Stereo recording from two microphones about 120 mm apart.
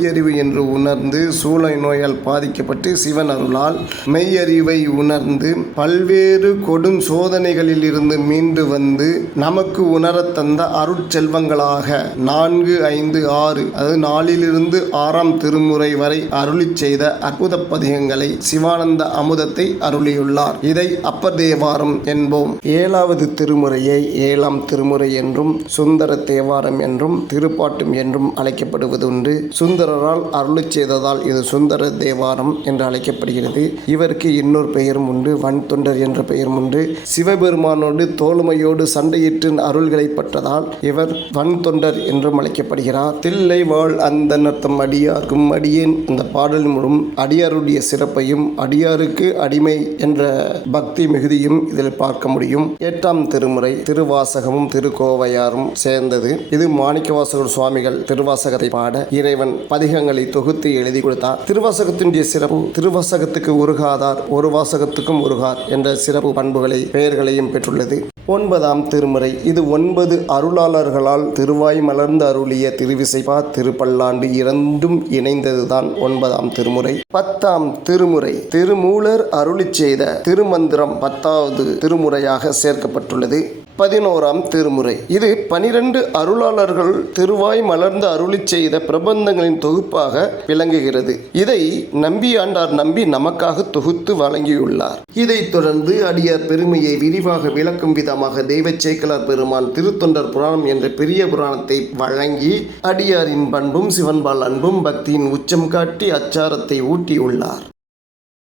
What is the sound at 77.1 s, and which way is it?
A man's voice, 10° right (ahead or behind).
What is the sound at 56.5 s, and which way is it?
A man's voice, 25° right (ahead or behind).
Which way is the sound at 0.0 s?
20° right (ahead or behind).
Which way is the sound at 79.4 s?
5° right (ahead or behind).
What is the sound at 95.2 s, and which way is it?
A man's voice, 25° right (ahead or behind).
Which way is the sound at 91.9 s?
5° right (ahead or behind).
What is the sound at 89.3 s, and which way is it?
A man's voice, 5° right (ahead or behind).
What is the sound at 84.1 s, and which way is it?
A man's voice, 25° right (ahead or behind).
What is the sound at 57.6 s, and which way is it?
Speech, 55° right (ahead or behind).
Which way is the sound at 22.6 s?
25° right (ahead or behind).